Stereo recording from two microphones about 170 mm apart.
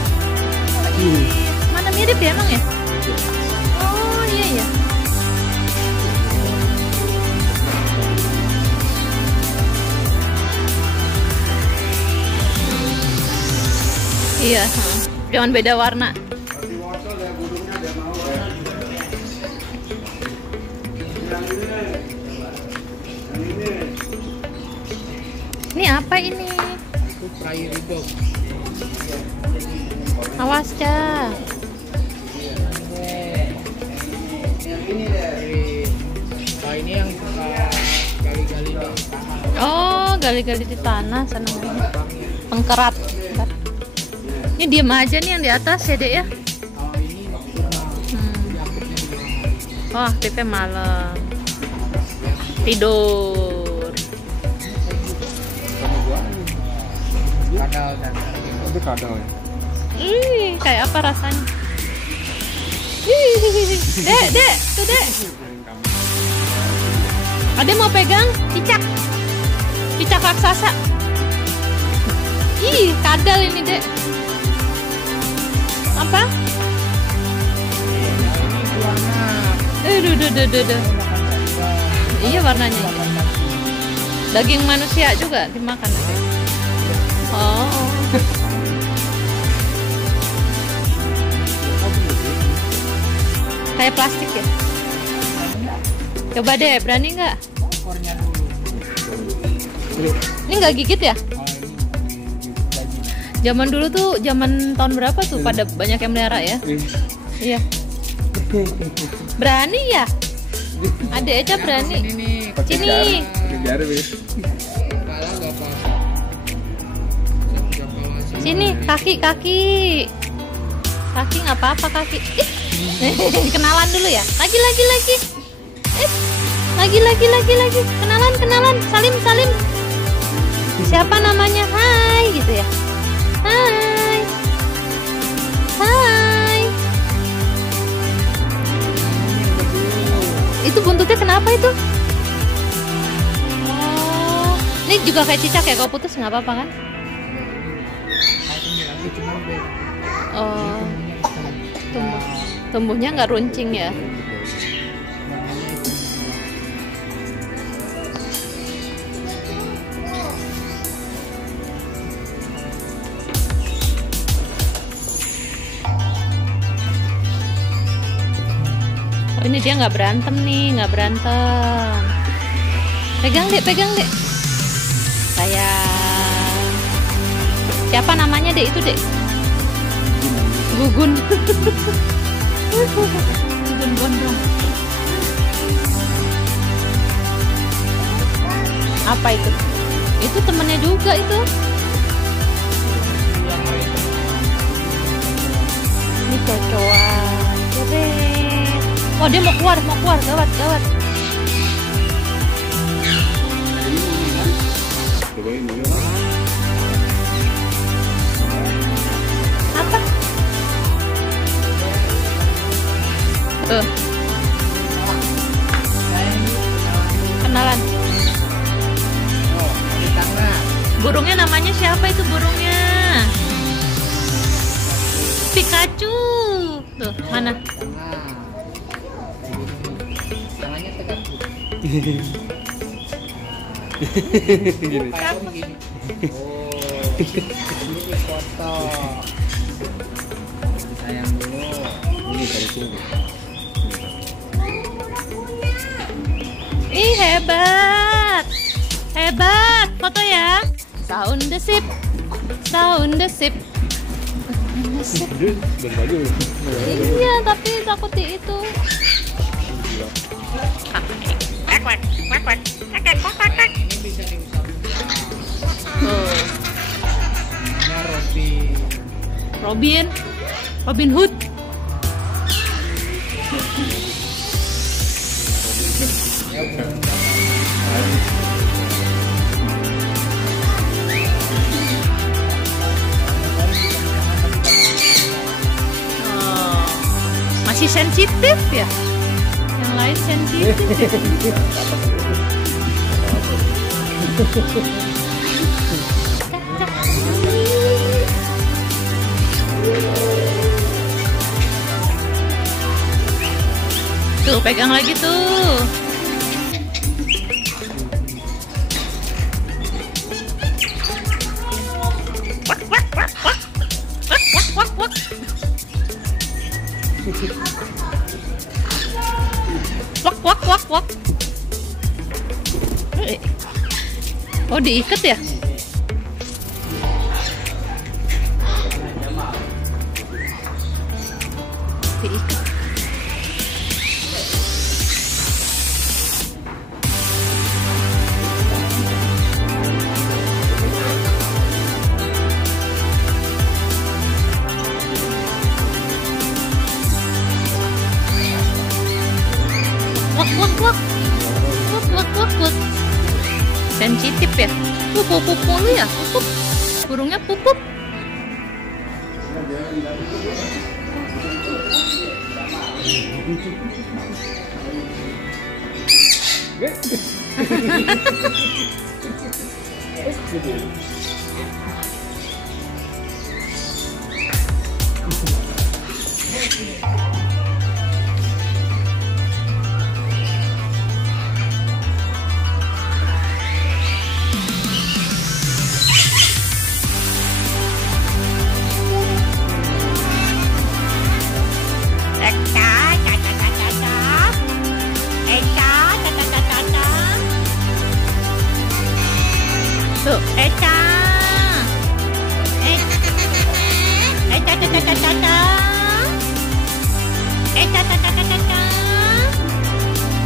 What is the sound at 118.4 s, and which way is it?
Speech, 5° right (ahead or behind).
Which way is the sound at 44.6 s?
25° right (ahead or behind).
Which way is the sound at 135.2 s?
Centre (ahead or behind).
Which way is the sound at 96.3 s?
15° left (ahead or behind).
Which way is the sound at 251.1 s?
15° left (ahead or behind).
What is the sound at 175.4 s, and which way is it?
Music, centre (ahead or behind).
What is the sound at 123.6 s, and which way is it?
Speech, 20° left (ahead or behind).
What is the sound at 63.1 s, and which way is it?
Speech, centre (ahead or behind).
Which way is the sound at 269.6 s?
30° left (ahead or behind).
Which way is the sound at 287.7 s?
10° left (ahead or behind).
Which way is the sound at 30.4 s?
Centre (ahead or behind).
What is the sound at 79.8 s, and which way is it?
Speech, 10° right (ahead or behind).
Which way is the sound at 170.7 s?
10° left (ahead or behind).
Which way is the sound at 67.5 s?
15° left (ahead or behind).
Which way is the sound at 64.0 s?
15° left (ahead or behind).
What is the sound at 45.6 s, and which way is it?
Speech, 20° right (ahead or behind).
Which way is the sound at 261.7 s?
15° left (ahead or behind).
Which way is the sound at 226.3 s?
5° left (ahead or behind).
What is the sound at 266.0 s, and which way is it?
Speech, 5° right (ahead or behind).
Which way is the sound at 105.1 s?
Centre (ahead or behind).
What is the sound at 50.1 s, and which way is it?
Speech, centre (ahead or behind).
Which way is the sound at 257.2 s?
5° right (ahead or behind).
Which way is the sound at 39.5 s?
5° right (ahead or behind).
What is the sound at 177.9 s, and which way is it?
Speech, 5° left (ahead or behind).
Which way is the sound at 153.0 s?
Centre (ahead or behind).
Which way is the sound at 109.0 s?
10° left (ahead or behind).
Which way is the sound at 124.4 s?
5° left (ahead or behind).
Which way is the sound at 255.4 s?
45° left (ahead or behind).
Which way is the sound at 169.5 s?
5° right (ahead or behind).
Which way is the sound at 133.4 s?
Centre (ahead or behind).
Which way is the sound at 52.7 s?
Centre (ahead or behind).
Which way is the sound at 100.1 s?
Centre (ahead or behind).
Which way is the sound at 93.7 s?
10° left (ahead or behind).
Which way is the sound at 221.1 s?
5° left (ahead or behind).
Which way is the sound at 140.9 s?
5° right (ahead or behind).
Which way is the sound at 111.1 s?
5° left (ahead or behind).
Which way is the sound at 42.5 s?
20° right (ahead or behind).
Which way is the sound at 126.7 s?
5° left (ahead or behind).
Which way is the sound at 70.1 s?
5° left (ahead or behind).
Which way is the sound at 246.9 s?
10° left (ahead or behind).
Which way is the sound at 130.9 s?
Centre (ahead or behind).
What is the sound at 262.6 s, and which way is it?
Music, 5° left (ahead or behind).